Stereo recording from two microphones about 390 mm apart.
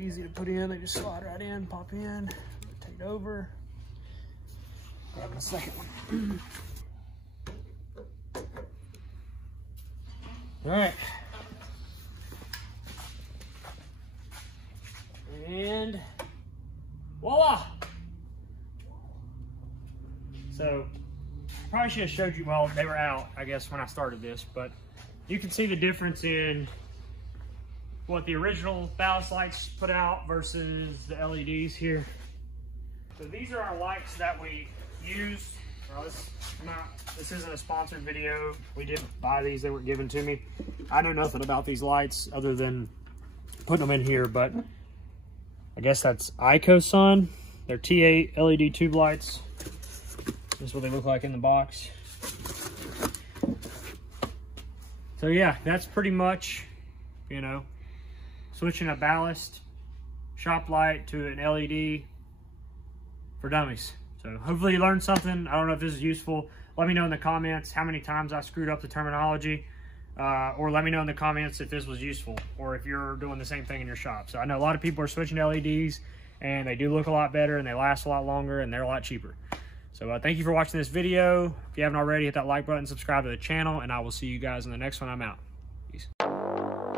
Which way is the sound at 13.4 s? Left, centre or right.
Centre.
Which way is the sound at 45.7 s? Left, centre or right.
Centre.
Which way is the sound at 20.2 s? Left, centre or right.
Left.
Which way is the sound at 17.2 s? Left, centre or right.
Centre.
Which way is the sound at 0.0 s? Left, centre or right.
Centre.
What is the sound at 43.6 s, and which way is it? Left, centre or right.
Speech, centre.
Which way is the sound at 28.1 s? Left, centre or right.
Centre.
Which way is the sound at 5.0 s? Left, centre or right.
Centre.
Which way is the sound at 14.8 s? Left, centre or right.
Centre.